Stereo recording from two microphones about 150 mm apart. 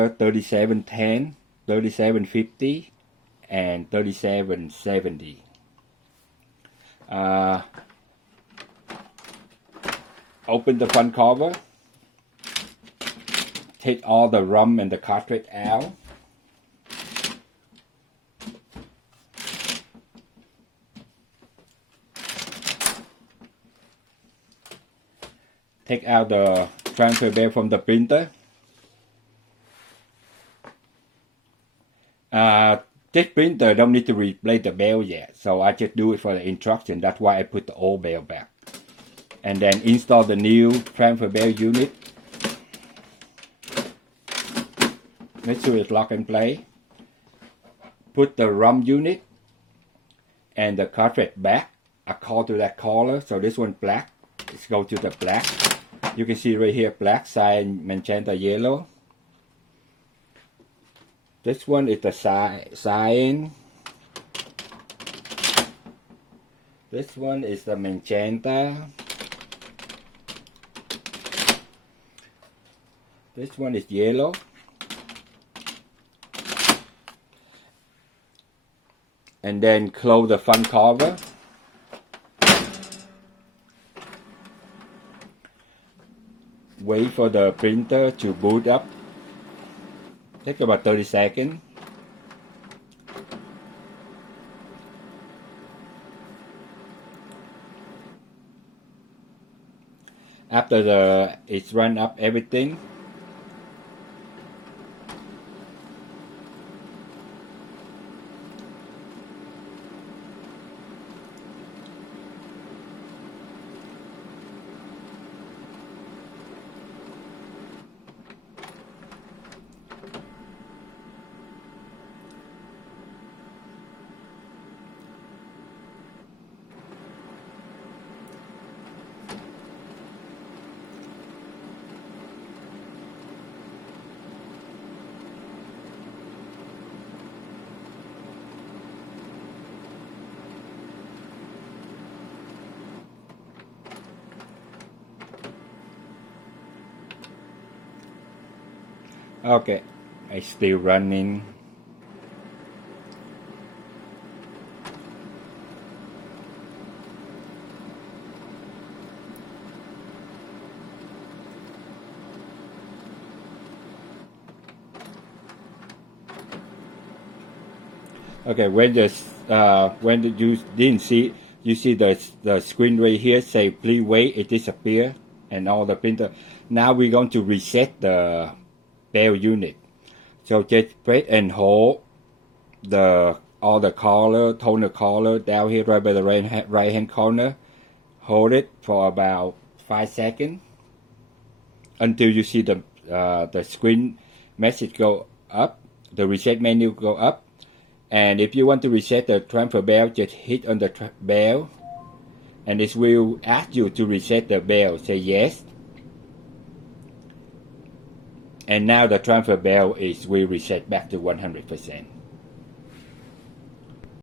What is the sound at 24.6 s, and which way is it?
Tick-tock, 20° right (ahead or behind).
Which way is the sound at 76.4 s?
5° right (ahead or behind).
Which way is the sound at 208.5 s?
50° right (ahead or behind).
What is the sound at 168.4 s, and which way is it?
Speech, 55° right (ahead or behind).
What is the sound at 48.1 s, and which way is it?
Speech, 60° right (ahead or behind).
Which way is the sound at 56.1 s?
55° right (ahead or behind).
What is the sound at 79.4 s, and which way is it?
Speech, 20° right (ahead or behind).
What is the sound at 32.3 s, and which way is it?
Speech, 50° right (ahead or behind).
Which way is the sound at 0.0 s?
55° right (ahead or behind).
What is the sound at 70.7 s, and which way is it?
Typing, centre (ahead or behind).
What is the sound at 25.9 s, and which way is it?
Speech, 55° right (ahead or behind).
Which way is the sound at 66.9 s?
55° right (ahead or behind).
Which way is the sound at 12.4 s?
Centre (ahead or behind).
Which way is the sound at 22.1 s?
5° right (ahead or behind).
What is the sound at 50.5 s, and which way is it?
Speech, 55° right (ahead or behind).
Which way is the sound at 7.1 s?
45° right (ahead or behind).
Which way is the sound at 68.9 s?
Centre (ahead or behind).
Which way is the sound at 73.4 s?
55° right (ahead or behind).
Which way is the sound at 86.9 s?
50° right (ahead or behind).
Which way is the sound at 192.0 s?
50° right (ahead or behind).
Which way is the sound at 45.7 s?
60° right (ahead or behind).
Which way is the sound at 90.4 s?
45° right (ahead or behind).